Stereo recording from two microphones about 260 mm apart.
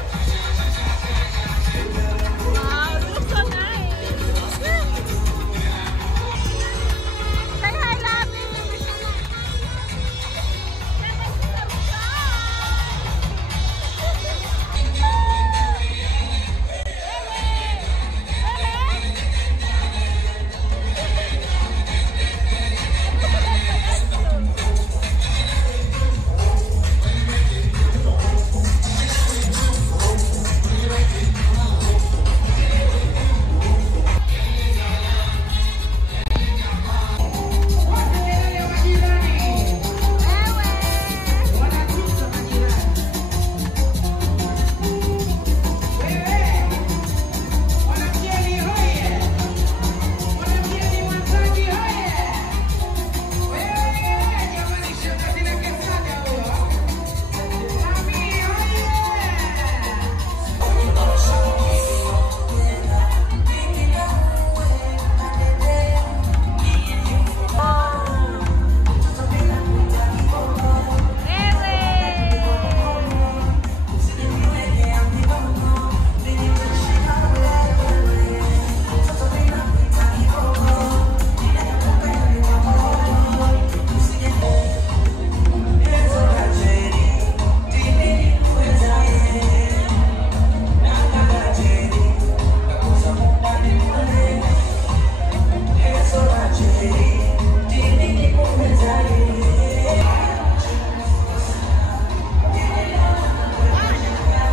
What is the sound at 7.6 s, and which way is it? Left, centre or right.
Music, centre.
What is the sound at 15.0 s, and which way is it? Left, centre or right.
Music, left.